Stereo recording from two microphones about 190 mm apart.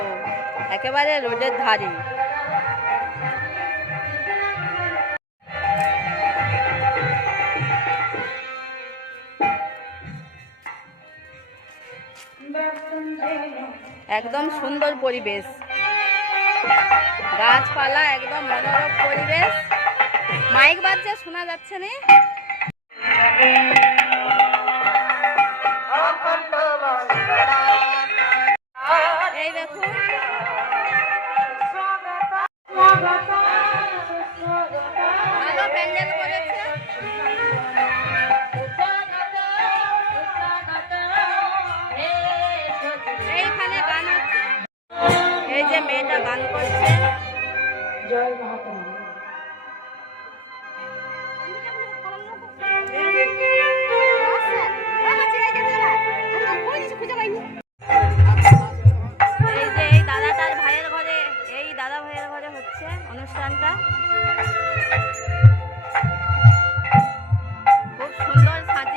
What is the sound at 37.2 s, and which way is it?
Music, 60° right (ahead or behind).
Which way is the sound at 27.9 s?
55° left (ahead or behind).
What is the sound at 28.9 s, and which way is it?
Music, centre (ahead or behind).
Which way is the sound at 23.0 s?
45° left (ahead or behind).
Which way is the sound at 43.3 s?
5° left (ahead or behind).